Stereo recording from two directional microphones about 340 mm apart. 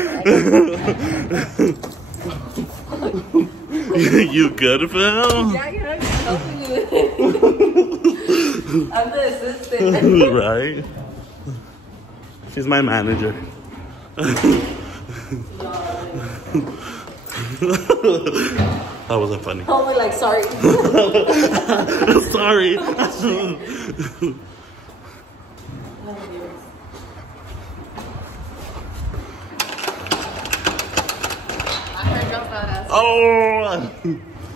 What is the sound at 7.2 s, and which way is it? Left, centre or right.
Laughter, centre.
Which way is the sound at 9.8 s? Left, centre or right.
Left.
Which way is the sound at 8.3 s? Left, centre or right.
Centre.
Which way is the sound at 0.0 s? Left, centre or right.
Centre.